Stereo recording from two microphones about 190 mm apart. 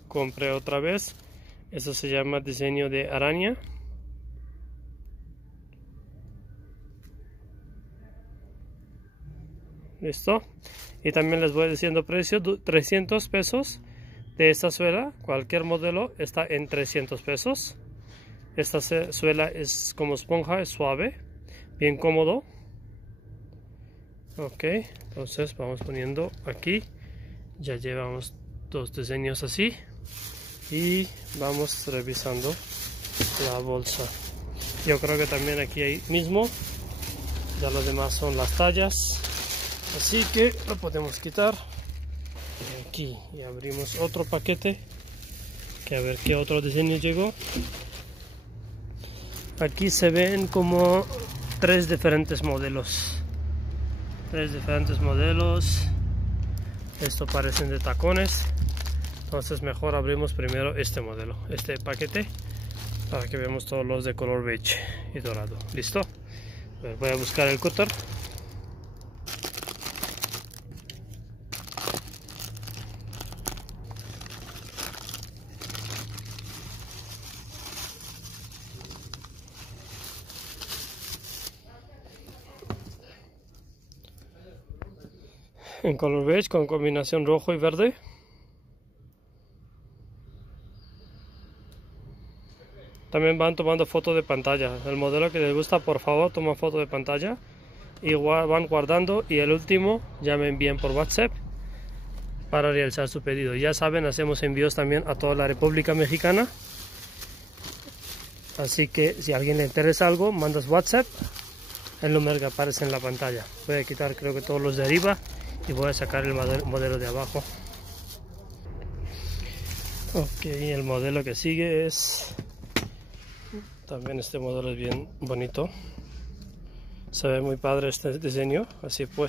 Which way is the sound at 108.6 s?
20° right (ahead or behind).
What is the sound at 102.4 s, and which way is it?
Speech, 5° right (ahead or behind).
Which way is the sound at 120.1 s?
5° right (ahead or behind).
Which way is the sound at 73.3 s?
35° right (ahead or behind).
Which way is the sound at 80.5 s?
Centre (ahead or behind).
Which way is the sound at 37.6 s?
20° right (ahead or behind).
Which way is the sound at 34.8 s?
20° right (ahead or behind).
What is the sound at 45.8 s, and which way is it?
Speech, 40° right (ahead or behind).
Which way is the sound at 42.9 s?
35° right (ahead or behind).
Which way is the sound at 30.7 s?
20° right (ahead or behind).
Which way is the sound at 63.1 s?
15° right (ahead or behind).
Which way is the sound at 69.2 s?
40° right (ahead or behind).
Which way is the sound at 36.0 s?
25° right (ahead or behind).